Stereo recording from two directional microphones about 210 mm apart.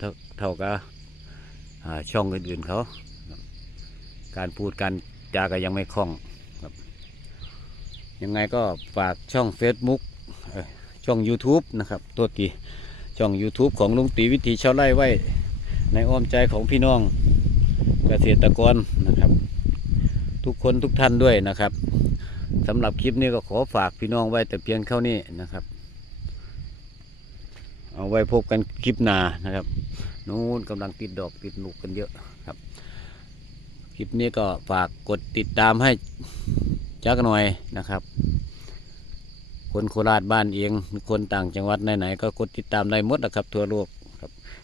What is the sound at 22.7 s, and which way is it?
Speech, 10° left (ahead or behind).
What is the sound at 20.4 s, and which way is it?
Speech, 30° left (ahead or behind).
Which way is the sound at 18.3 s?
30° left (ahead or behind).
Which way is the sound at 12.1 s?
30° left (ahead or behind).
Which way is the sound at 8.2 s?
20° left (ahead or behind).